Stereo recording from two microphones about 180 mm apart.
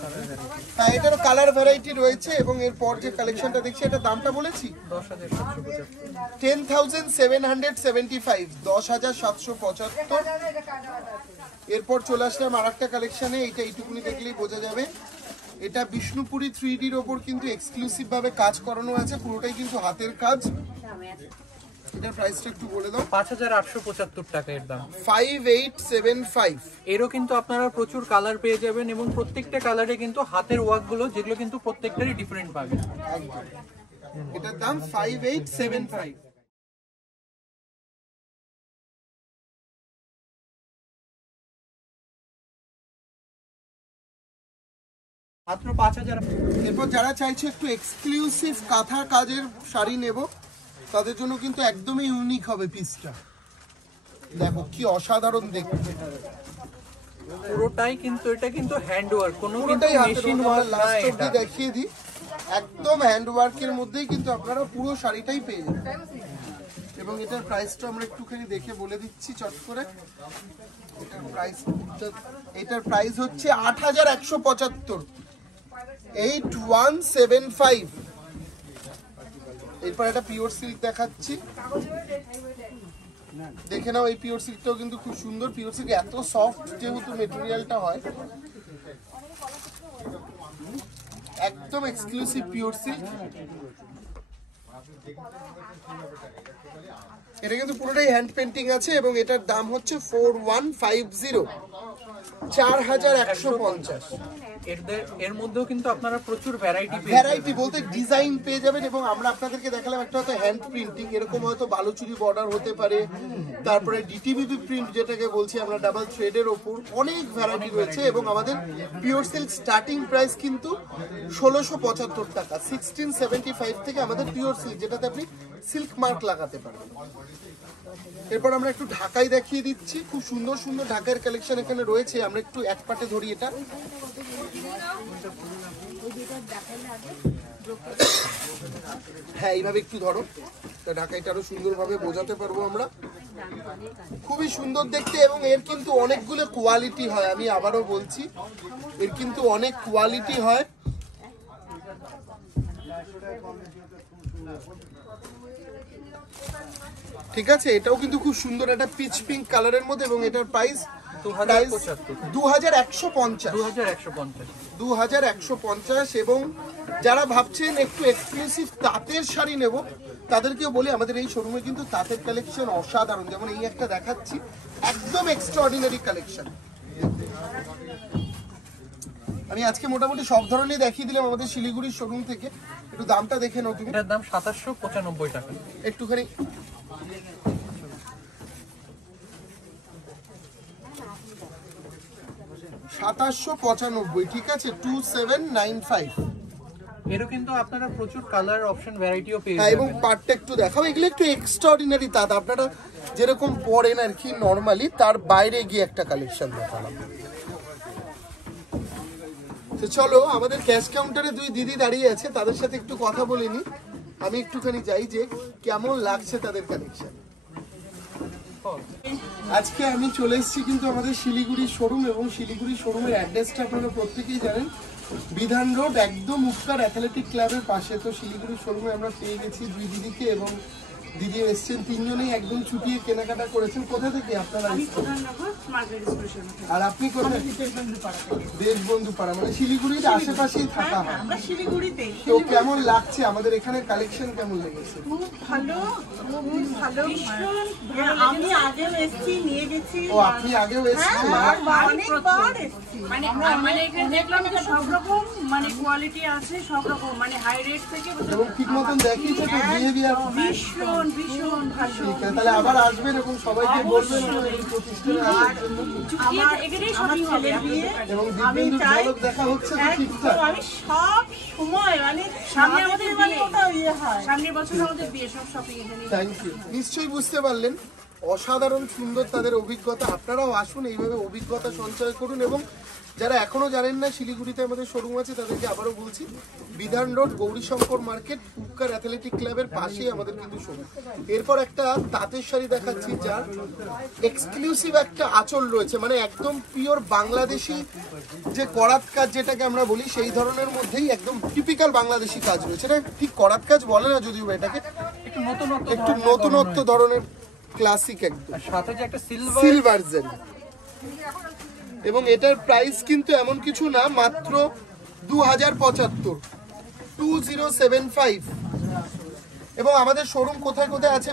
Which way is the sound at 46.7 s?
Centre (ahead or behind).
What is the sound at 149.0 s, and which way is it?
A man's voice, centre (ahead or behind).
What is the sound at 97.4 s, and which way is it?
A woman's voice, 65° right (ahead or behind).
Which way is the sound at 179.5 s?
Centre (ahead or behind).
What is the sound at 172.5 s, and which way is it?
Speech, 20° right (ahead or behind).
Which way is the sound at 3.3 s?
Centre (ahead or behind).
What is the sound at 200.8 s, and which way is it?
Speech, 5° right (ahead or behind).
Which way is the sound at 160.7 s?
Centre (ahead or behind).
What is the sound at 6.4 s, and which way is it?
Speech, centre (ahead or behind).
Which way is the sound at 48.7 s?
35° right (ahead or behind).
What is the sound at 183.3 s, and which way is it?
Speech, centre (ahead or behind).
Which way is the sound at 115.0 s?
Centre (ahead or behind).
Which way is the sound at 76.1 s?
Centre (ahead or behind).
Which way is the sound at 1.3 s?
20° right (ahead or behind).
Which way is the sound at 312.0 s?
65° right (ahead or behind).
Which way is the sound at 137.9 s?
Centre (ahead or behind).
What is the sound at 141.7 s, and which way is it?
Speech, 35° right (ahead or behind).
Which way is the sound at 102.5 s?
60° right (ahead or behind).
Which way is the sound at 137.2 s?
35° right (ahead or behind).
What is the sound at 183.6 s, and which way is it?
Speech, centre (ahead or behind).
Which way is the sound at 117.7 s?
Centre (ahead or behind).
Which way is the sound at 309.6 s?
55° right (ahead or behind).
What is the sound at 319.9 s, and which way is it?
Speech, centre (ahead or behind).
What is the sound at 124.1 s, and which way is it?
Speech, 20° right (ahead or behind).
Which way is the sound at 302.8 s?
40° right (ahead or behind).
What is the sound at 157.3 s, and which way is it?
Speech, 70° right (ahead or behind).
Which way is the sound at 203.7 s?
35° right (ahead or behind).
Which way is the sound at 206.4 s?
15° right (ahead or behind).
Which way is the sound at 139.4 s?
65° right (ahead or behind).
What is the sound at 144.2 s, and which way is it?
A man's voice, centre (ahead or behind).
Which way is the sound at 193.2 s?
40° right (ahead or behind).